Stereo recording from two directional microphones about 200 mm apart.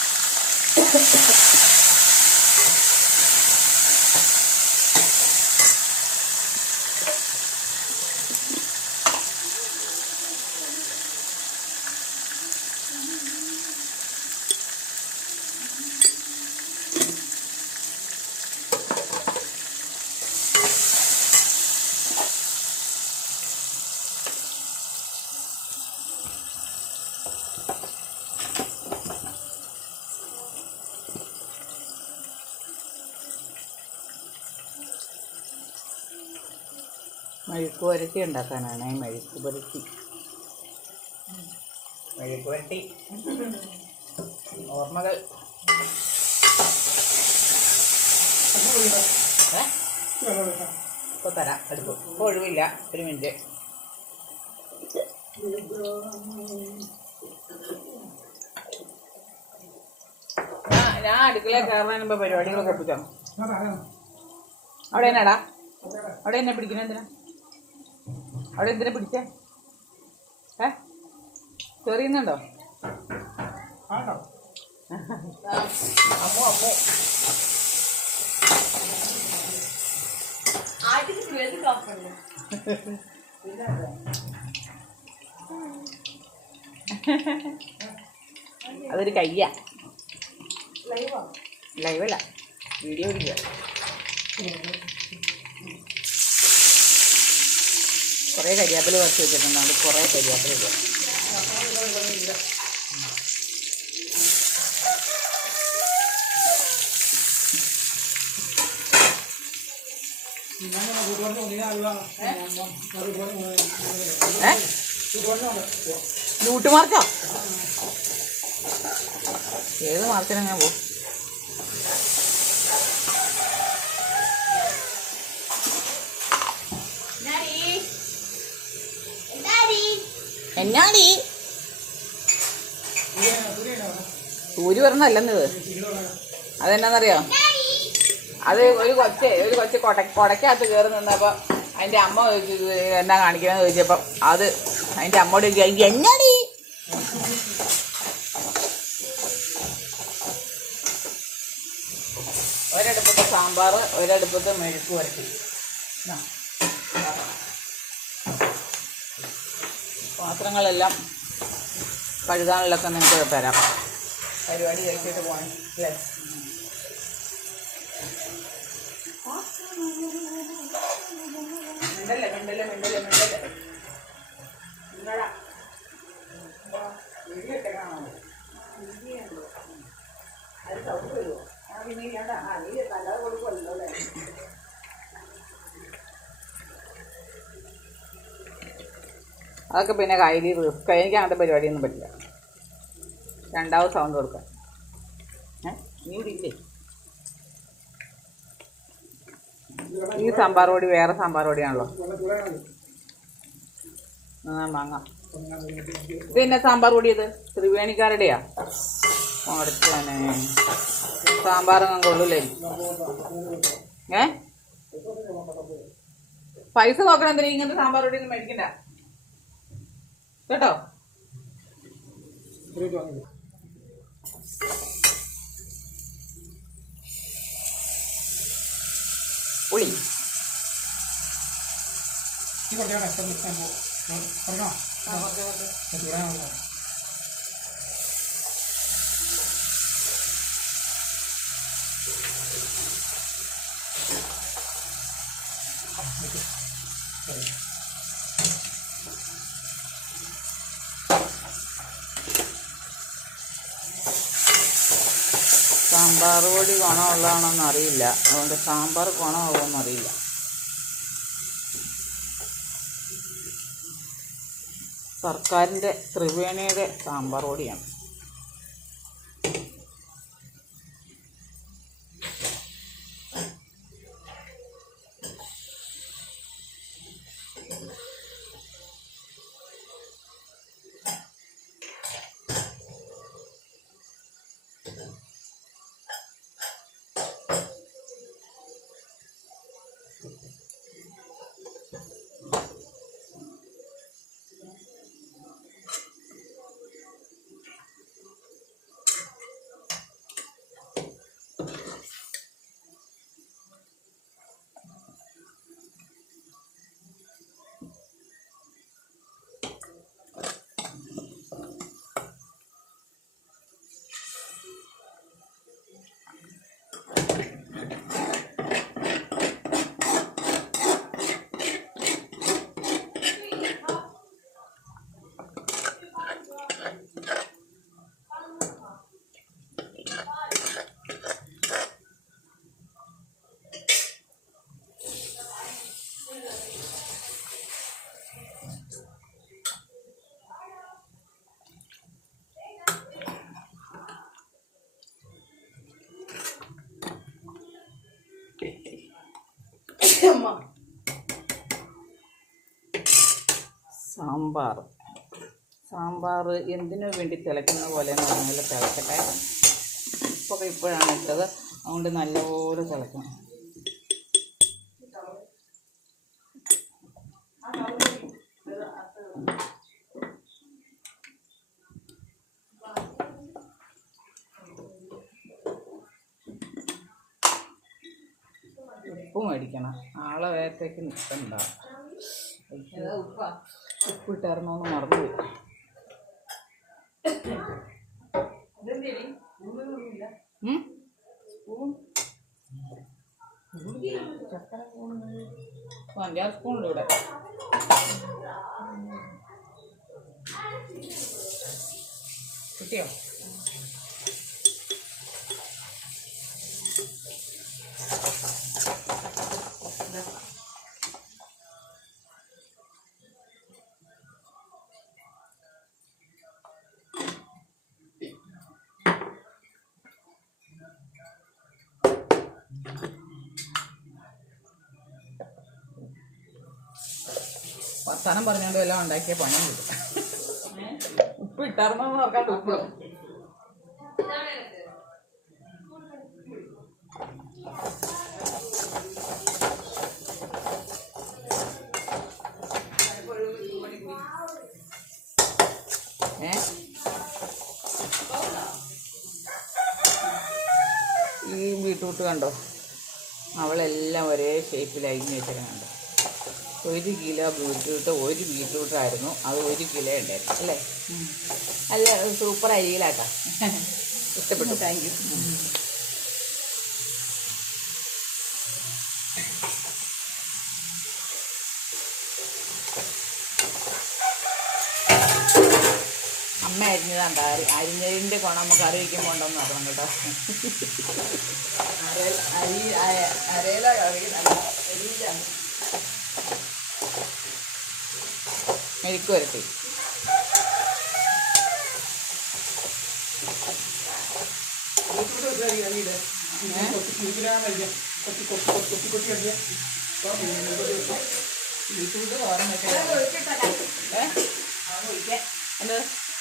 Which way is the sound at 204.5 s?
10° left (ahead or behind).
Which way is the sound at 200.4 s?
Centre (ahead or behind).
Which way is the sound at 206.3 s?
15° left (ahead or behind).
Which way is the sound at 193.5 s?
5° left (ahead or behind).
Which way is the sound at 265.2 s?
5° left (ahead or behind).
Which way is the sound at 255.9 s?
Centre (ahead or behind).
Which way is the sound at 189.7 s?
Centre (ahead or behind).